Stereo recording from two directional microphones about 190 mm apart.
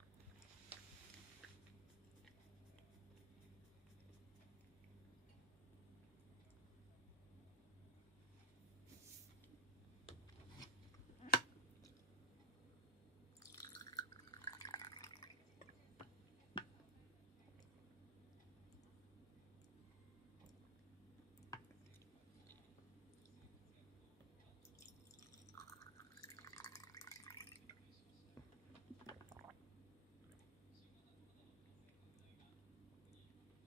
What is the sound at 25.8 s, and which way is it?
Drip, 15° left (ahead or behind).